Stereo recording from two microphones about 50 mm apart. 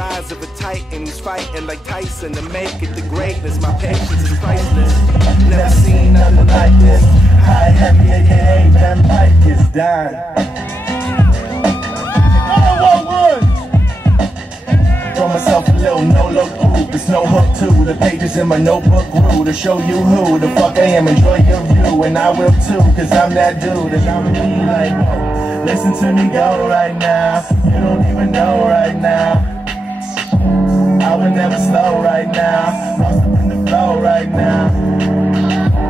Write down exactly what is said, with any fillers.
Eyes of a titan who's fighting like Tyson to make it to greatness. My patience is priceless. Never seen nothing like this. High, heavy, A K A them pipe is done. Throw myself a little no-look group. It's no hook to the pages in my notebook grew to show you who the fuck I am. Enjoy your view, and I will too, cause I'm that dude. And I'm really like, whoa, listen to me go right now. You don't even know right now. I would never slow right now. Lost up in the flow right now.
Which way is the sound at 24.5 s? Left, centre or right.
Centre.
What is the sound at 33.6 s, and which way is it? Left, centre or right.
Music, centre.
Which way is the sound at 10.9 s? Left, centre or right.
Left.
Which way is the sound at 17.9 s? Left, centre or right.
Centre.